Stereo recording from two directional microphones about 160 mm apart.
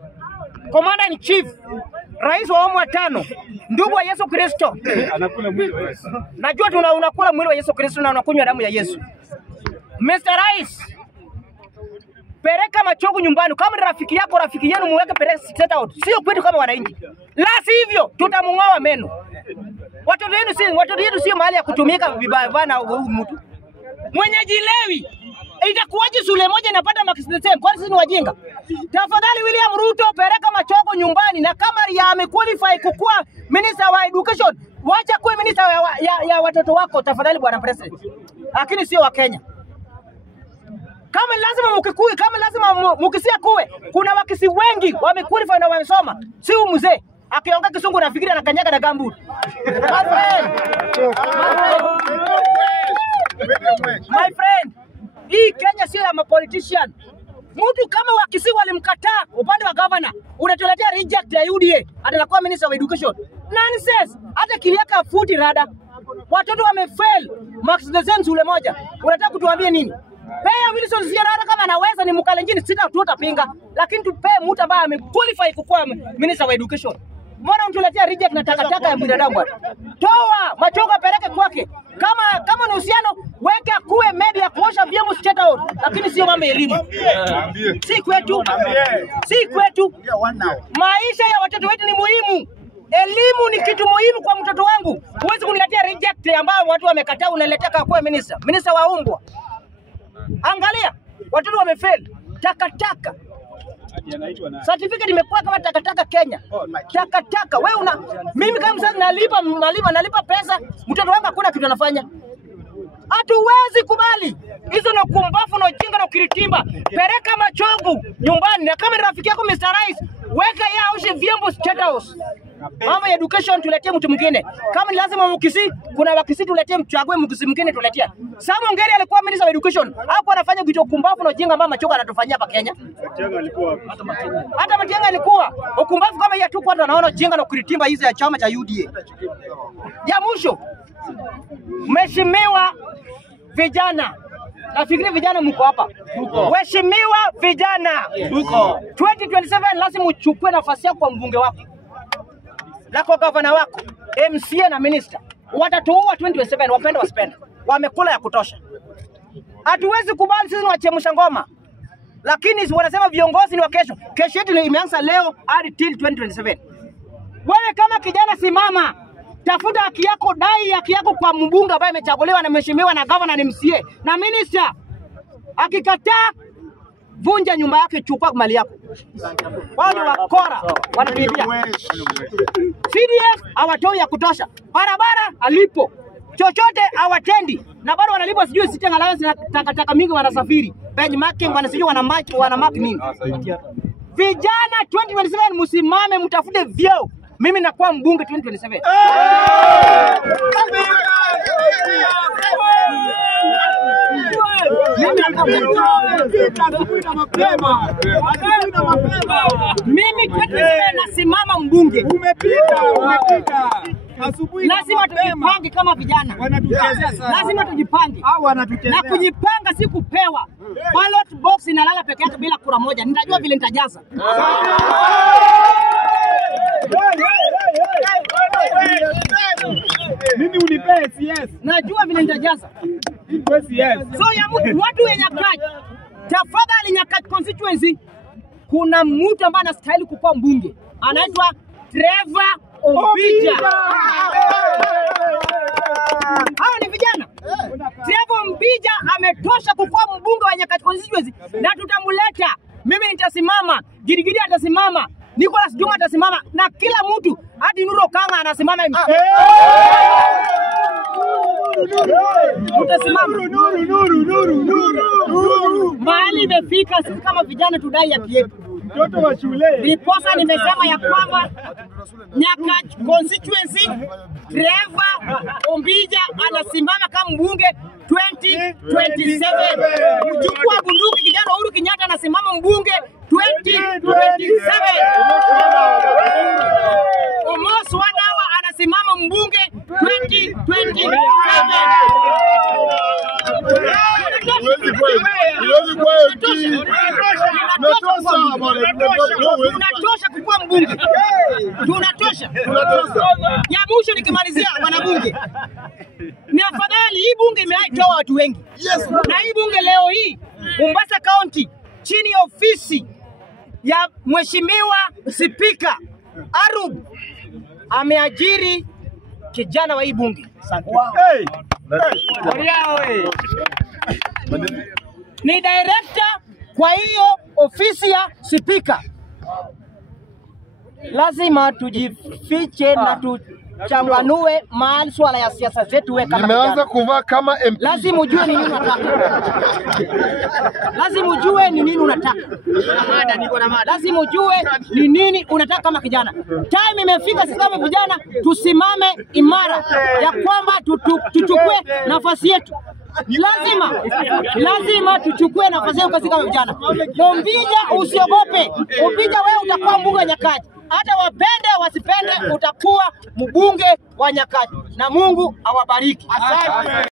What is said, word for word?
Commander in Chief, Rais wa awamu wa tano, ndugu wa Yesu Kristo. Anakula mwili wa Yesu. Najua tuna unakula mwili wa Yesu Kristo na unakunywa damu ya Yesu. Mister Rais, pereka Machogu nyumbani. Kama ni rafiki yako, rafiki yenu muweke pereka straight out. Sio kwetu kama wananchi. La sivyo tutamng'oa meno. Watoto wenu si watoto wenu sio mahali ya kutumika vibaya na mtu. Mwenye jilewi itakuwaje shule moja inapata marks the same? Kwani sisi ni wajinga? Tafadhali William Ruto, pereka Machogu nyumbani, na kama ya amequalify kukua minister wa education, wacha kuwa minister ya, ya, ya watoto wako tafadhali bwana president. Lakini sio wa Kenya. Kama lazima mkikui, kama lazima mkisia kuwe, kuna wakisi wengi wamequalify na wamesoma. Si huyu mzee akiongea Kisungu nafikiri anakanyaga na gambu. My friend, hii Kenya sio ya mapolitician. Mtu kama wakisi walimkataa upande wa governor, unatuletea reject ya U D A, atakuwa minister of education. Nonsense. Hata kiliaka futi rada. Watoto wamefail marks the same shule moja. Unataka kutuambia nini? Pea Wilson Ziarara kama anaweza ni Mkalenjini sita tutapinga, lakini tupe mtu ambaye amequalify kukua minister of education. Mbona unatuletea reject na takataka ya binadamu bwana? Toa Machogu peleke kwake. Kama kama ni uhusiano weka kuwe media kuosha vyombo straight out, lakini sio mambo ya elimu. Si kwetu. Si kwetu. Maisha ya watoto wetu ni muhimu. Elimu ni kitu muhimu kwa mtoto wangu. Huwezi kuniletea reject ambayo watu wamekataa unaletea kwa minister. Minister wa umbwa. Angalia, watoto wamefail. Takataka. Certificate imekuwa kama takataka Kenya. Takataka. Wewe una mimi kama mzazi nalipa nalipa nalipa pesa, mtoto wangu hakuna kitu anafanya. Hatuwezi kubali. Hizo na kumbafu na ujinga na ukiritimba. Pereka Machogu nyumbani, na kama ni rafiki yako Mister Rais, weka yeye aushe vyombo state house. Mambo ya education tuletee mtu mwingine. Kama ni lazima mkisi, kuna wakisi tuletee mchague mkisi mwingine tuletea. Samuel Ngeri alikuwa minister of education. Hapo anafanya vitu kumbafu na ujinga ambao Machogu anatufanyia hapa Kenya. Matiang'i alikuwa hata Matiang'i. Hata Matiang'i alikuwa. Ukumbafu kama hii tu kwa tunaona ujinga na ukiritimba hizi ya chama cha U D A. Ya mwisho. Mheshimiwa vijana. Nafikiri vijana mko hapa. Mheshimiwa vijana. Mko. twenty twenty-seven lazima uchukue nafasi yako kwa mbunge wako. Na kwa governor wako, M C A na minister. Watatuua twenty twenty-seven wapenda waspenda. Wamekula ya kutosha. Hatuwezi kubali sisi wachemsha ngoma. Lakini wanasema viongozi ni wa kesho. Kesho yetu imeanza leo hadi till twenty twenty-seven. Wewe kama kijana simama. Tafuta haki yako, dai haki yako kwa mbunge ambaye amechaguliwa na mheshimiwa na governor na M C A na minister. Akikataa vunja nyumba yake, chukua mali yako. Wao ni wakora, wanatuibia. C D F hawatoi ya kutosha. Barabara alipo. Chochote hawatendi. Na bado wanalipa sijui sitting allowance na takataka mingi wanasafiri. Benchmarking wanasijui wana mark wana mark nini. Vijana twenty twenty-seven msimame mtafute vyeo. Mimi nakuwa mbunge twenty twenty-seven. Mimi nasimama mbunge. Umepita, umepita. Asubuhi lazima tujipange kama vijana. Wanatuchezea sana. Lazima tujipange. Hao wanatuchezea. Na kujipanga si kupewa. Ballot box inalala peke yake bila kura moja. Nitajua vile nitajaza. Mimi unipe S S. Najua vile nitajaza. S S. So ya mtu watu wenye kaji. Tafadhali Nyakach constituency kuna mtu ambaye anastahili kukuwa mbunge. Anaitwa Trevor Ombija. Hao ni vijana. Trevor Ombija ametosha kukuwa mbunge wa Nyakach constituency na tutamuleta. Mimi nitasimama, Girigiri atasimama, Nicholas Juma atasimama na kila mtu hadi Nuru Okanga anasimama. Tutasimama. Nuru nuru nuru nuru. Mahali imefika sisi kama vijana tudai haki yetu. Mtoto wa shule. Riposa nimesema ya kwamba Nyakach constituency Trevor Ombija anasimama kama mbunge twenty twenty-seven. Mchukua bunduki kijana Uhuru Kenyatta anasimama mbunge twenty twenty-seven. Omos Wadawa anasimama mbunge twenty twenty-seven. Tunatosha kukuwa mbunge. Tunatosha. Ya mwisho nikimalizia wanabunge. Ni afadhali hii bunge imeaitoa watu wengi. Na hii bunge leo hii Mombasa County chini ya ofisi ya Mheshimiwa Spika Arub ameajiri kijana wa hii bunge. Hey. Hey. Ni director kwa hiyo ofisi ya Spika. Lazima tujifiche na tuchanganue mahali swala ya siasa zetu we kama nimeanza kuvaa kama M P. Lazima ujue ni nini unataka. Lazima ujue ni nini unataka. Lazima ujue ni nini unataka kama kijana. Time imefika sisi kama vijana tusimame imara ya kwamba tuchukue nafasi yetu. Lazima lazima tuchukue nafasi yetu kazi kama vijana. Ombija usiogope. Ombija wewe utakuwa mbunge wa Nyakach. Hata wapende wasipende utakuwa mbunge wa Nyakach. Na Mungu awabariki. Asante.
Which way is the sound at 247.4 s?
30° left (ahead or behind).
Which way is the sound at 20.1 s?
20° left (ahead or behind).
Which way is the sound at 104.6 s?
25° left (ahead or behind).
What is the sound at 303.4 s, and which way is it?
A man's voice, 30° left (ahead or behind).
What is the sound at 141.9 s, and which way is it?
A man's voice, 10° left (ahead or behind).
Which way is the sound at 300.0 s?
25° left (ahead or behind).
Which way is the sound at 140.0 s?
20° left (ahead or behind).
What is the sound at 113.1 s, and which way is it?
A man's voice, 20° left (ahead or behind).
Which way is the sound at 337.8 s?
30° left (ahead or behind).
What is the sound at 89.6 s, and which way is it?
Speech, 5° left (ahead or behind).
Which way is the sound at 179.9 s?
15° left (ahead or behind).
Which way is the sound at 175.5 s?
15° left (ahead or behind).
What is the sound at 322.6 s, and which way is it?
Speech, 55° left (ahead or behind).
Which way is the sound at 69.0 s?
15° left (ahead or behind).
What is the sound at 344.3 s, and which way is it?
A man's voice, 35° left (ahead or behind).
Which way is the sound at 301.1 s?
50° left (ahead or behind).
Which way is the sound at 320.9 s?
10° right (ahead or behind).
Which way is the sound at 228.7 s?
50° left (ahead or behind).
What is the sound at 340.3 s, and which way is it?
Speech, 60° left (ahead or behind).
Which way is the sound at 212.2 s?
Centre (ahead or behind).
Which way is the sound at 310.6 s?
55° left (ahead or behind).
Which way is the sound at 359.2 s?
25° left (ahead or behind).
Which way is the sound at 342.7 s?
50° left (ahead or behind).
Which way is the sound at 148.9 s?
15° left (ahead or behind).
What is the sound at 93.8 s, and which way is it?
A man's voice, 15° left (ahead or behind).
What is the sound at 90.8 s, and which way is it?
A woman's voice, 10° left (ahead or behind).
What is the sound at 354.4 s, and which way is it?
A man's voice, 35° left (ahead or behind).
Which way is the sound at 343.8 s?
30° left (ahead or behind).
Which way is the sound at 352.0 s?
35° left (ahead or behind).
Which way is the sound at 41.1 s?
15° left (ahead or behind).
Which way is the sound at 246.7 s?
15° left (ahead or behind).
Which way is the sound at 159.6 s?
15° left (ahead or behind).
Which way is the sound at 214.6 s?
15° left (ahead or behind).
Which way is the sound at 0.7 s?
25° left (ahead or behind).